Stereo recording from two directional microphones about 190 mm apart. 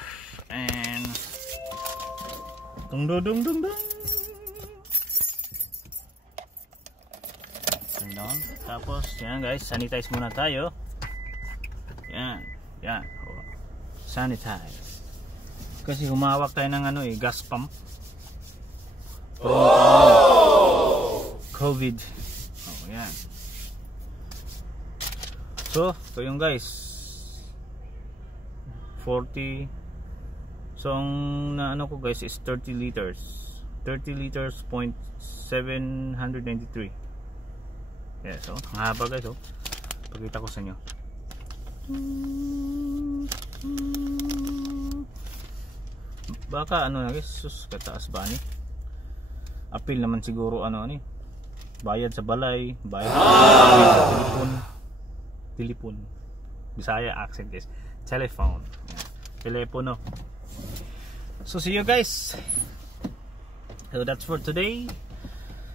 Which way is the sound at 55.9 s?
5° right (ahead or behind).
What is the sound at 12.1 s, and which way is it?
Power windows, 5° right (ahead or behind).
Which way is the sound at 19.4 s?
Centre (ahead or behind).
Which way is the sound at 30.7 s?
10° right (ahead or behind).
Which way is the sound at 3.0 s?
Centre (ahead or behind).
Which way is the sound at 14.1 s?
5° right (ahead or behind).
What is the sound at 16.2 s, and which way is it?
Rub, 15° right (ahead or behind).